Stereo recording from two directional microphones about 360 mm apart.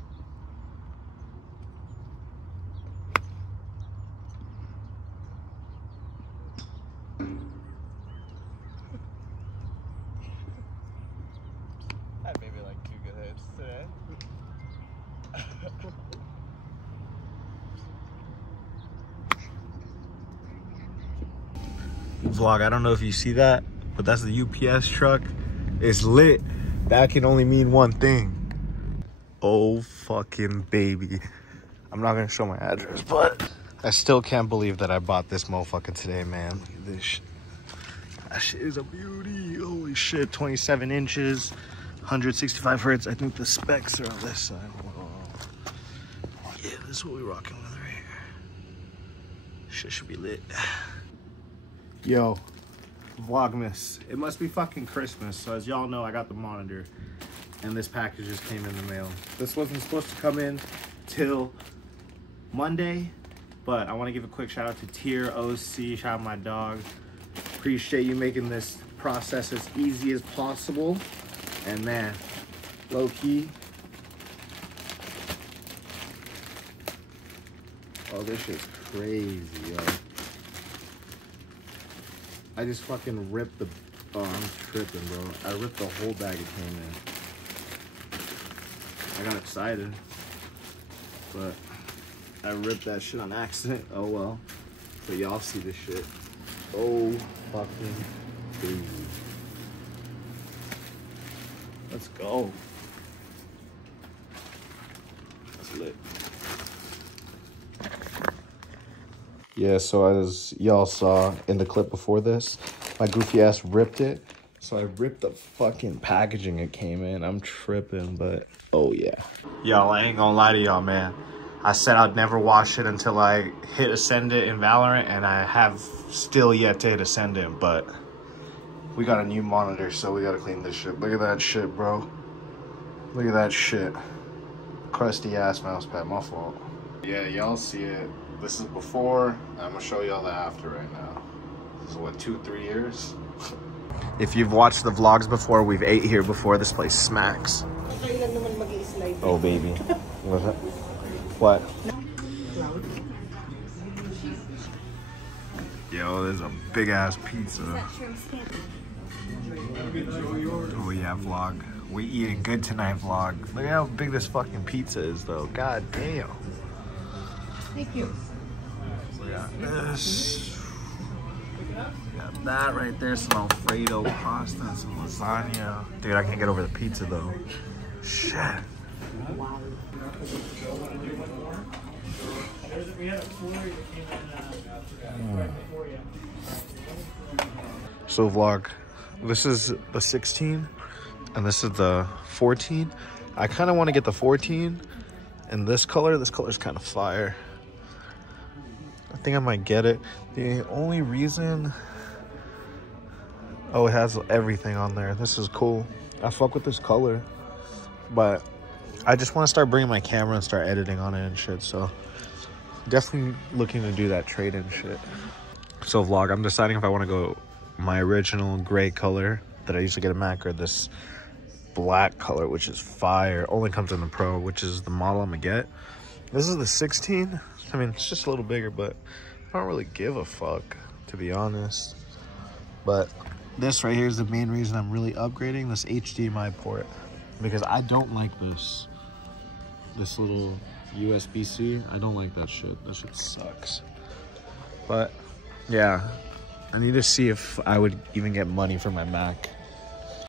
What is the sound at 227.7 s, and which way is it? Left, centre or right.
Speech, centre.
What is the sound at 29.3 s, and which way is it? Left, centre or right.
Speech, centre.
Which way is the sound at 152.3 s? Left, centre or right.
Centre.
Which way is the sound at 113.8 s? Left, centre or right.
Centre.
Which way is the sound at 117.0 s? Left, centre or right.
Centre.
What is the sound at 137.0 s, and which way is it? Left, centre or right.
Speech, centre.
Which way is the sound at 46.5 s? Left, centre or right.
Centre.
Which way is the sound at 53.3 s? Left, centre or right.
Centre.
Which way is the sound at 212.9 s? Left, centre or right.
Centre.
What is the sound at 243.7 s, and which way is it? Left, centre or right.
Speech, centre.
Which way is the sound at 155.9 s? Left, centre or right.
Centre.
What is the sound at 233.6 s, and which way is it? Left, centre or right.
Speech, centre.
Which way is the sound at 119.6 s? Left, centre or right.
Centre.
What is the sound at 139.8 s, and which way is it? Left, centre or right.
Speech, centre.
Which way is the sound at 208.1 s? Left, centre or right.
Centre.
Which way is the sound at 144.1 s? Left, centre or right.
Centre.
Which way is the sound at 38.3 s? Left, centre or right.
Centre.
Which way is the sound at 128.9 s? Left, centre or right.
Centre.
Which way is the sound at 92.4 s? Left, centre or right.
Centre.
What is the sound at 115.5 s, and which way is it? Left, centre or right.
Speech, right.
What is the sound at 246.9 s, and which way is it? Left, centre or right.
Speech, centre.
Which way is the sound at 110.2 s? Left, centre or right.
Centre.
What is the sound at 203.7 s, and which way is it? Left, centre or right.
Speech, centre.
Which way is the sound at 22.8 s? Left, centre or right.
Centre.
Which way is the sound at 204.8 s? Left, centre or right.
Centre.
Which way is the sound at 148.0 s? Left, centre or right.
Centre.